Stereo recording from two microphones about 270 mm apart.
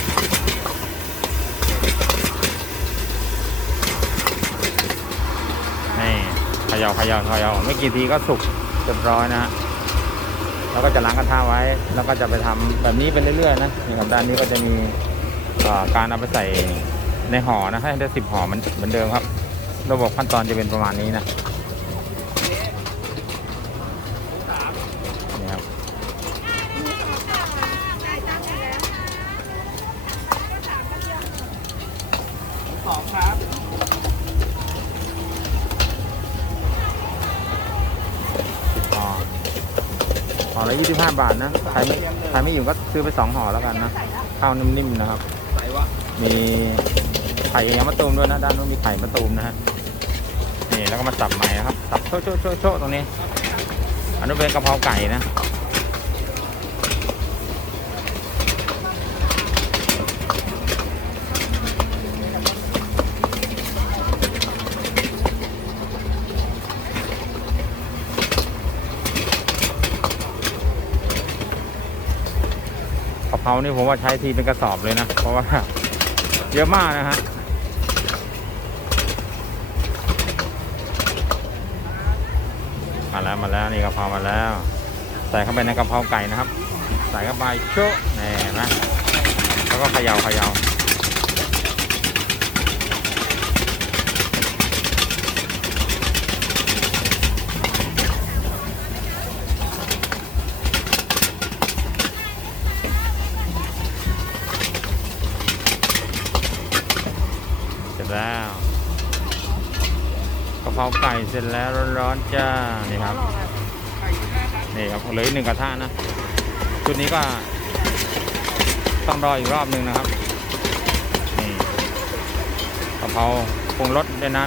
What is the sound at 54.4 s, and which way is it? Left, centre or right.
Speech, centre.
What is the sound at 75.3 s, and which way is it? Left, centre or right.
Speech, centre.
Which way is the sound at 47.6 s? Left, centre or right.
Centre.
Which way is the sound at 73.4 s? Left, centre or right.
Centre.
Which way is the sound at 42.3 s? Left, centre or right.
Centre.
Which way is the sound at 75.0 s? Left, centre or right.
Centre.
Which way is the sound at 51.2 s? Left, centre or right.
Centre.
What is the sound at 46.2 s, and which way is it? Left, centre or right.
Speech, centre.